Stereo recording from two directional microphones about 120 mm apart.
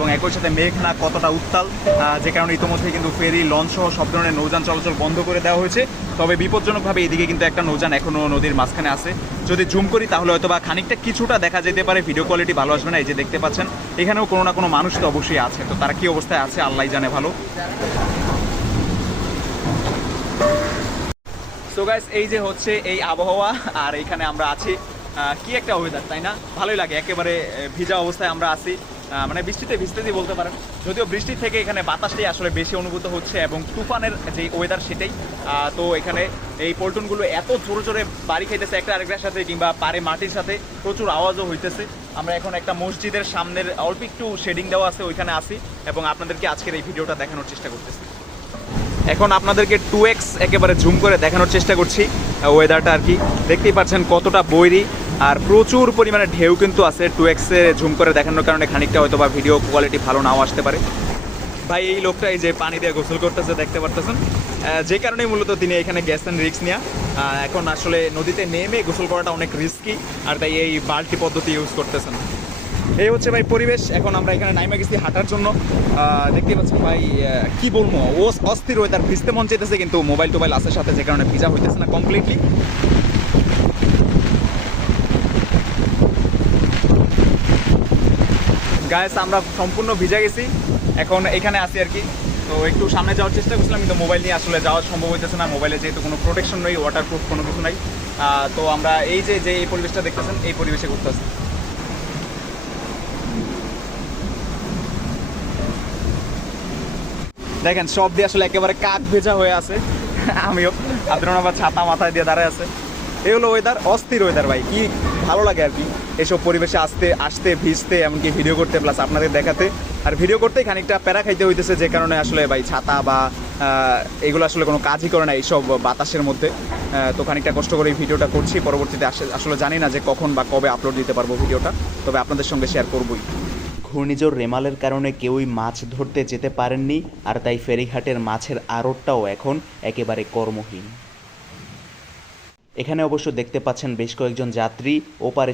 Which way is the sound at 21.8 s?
10° right (ahead or behind).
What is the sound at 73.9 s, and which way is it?
Speech, 40° right (ahead or behind).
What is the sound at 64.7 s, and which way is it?
Speech, centre (ahead or behind).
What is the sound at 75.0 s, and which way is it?
Speech, 30° right (ahead or behind).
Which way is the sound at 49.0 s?
Centre (ahead or behind).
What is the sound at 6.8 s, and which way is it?
Speech, centre (ahead or behind).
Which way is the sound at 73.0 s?
10° right (ahead or behind).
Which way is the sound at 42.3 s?
10° right (ahead or behind).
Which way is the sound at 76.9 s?
35° right (ahead or behind).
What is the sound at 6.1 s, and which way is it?
Speech, 10° right (ahead or behind).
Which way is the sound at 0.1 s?
20° right (ahead or behind).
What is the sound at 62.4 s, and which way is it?
Speech, centre (ahead or behind).